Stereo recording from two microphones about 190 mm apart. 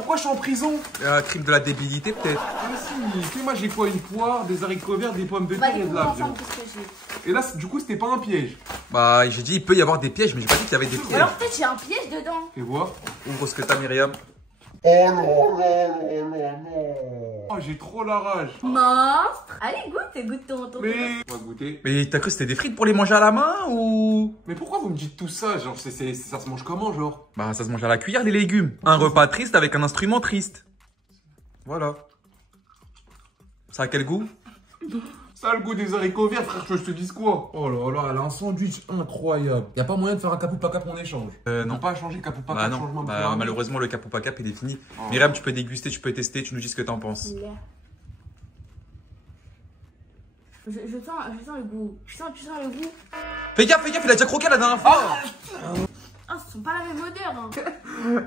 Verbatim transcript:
Pourquoi je suis en prison? Un crime de la débilité peut-être. Ah si, que moi j'ai quoi? Une poire, des haricots verts, des pommes de terre et de l'avion. Et là, du coup, c'était pas un piège. Bah, j'ai dit il peut y avoir des pièges, mais j'ai pas dit qu'il y avait des pièges. Alors peut-être j'ai un piège dedans. Fais voir. Ouvre ce que t'as, Myriam. Oh là là là là non. Oh, j'ai trop la rage. Monstre. Allez, goûte, goûte ton ton. Mais... On va goûter. Mais t'as cru que c'était des frites pour les manger à la main ou... Mais pourquoi vous me dites tout ça? Genre, c'est, c'est, ça se mange comment, genre? Bah, ça se mange à la cuillère, les légumes. Un repas triste avec un instrument triste. Voilà. Ça a quel goût? Ça a le goût des haricots verts, frère, que je te dise quoi? Oh là là, elle a un sandwich incroyable. Y'a pas moyen de faire un capou pas cap en échange? Euh, non. Pas changer capou pas cap, bah, non. Changement bah, malheureusement, le capou pas cap est défini. Oh. Myriam, tu peux déguster, tu peux tester, tu nous dis ce que t'en penses. Je, je, sens, je sens le goût. Je sens, tu sens le goût. Fais gaffe, fais gaffe, il a déjà croqué la dernière fois. Oh, oh, ce sont pas la même odeur. Hein.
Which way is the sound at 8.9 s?
15° left (ahead or behind).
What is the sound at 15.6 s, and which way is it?
Speech, 35° right (ahead or behind).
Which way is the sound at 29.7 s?
10° right (ahead or behind).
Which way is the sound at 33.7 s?
10° left (ahead or behind).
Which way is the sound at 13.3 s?
15° left (ahead or behind).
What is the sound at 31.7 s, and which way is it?
Speech, 10° left (ahead or behind).